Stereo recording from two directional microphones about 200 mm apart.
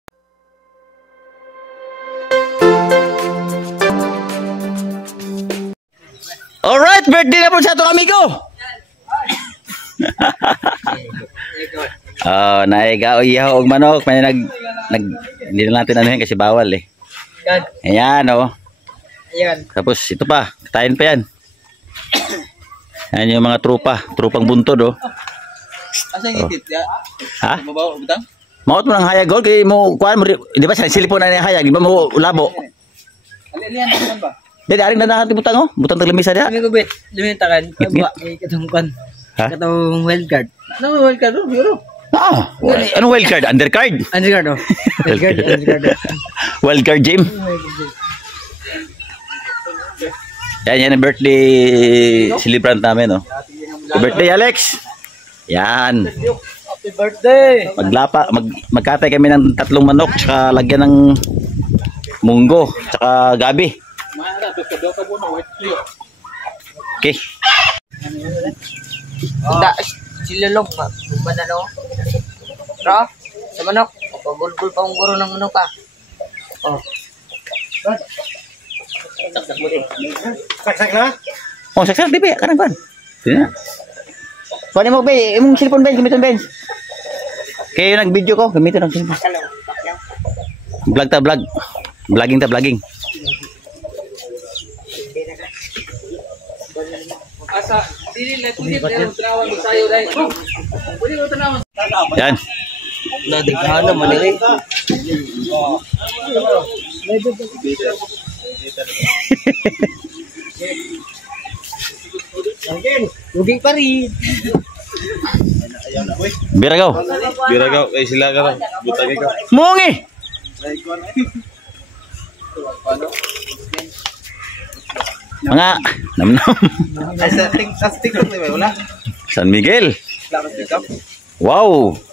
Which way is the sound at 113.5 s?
50° left (ahead or behind).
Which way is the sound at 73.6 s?
15° right (ahead or behind).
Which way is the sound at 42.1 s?
20° right (ahead or behind).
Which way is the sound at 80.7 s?
15° left (ahead or behind).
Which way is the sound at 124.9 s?
5° left (ahead or behind).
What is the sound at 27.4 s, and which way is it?
Speech, centre (ahead or behind).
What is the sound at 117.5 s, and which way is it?
A man's voice, 55° left (ahead or behind).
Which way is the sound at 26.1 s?
20° right (ahead or behind).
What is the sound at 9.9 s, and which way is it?
Speech, 10° left (ahead or behind).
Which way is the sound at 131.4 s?
5° left (ahead or behind).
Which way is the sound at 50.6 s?
Centre (ahead or behind).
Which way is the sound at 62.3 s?
5° left (ahead or behind).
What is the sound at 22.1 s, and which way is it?
Cough, 30° right (ahead or behind).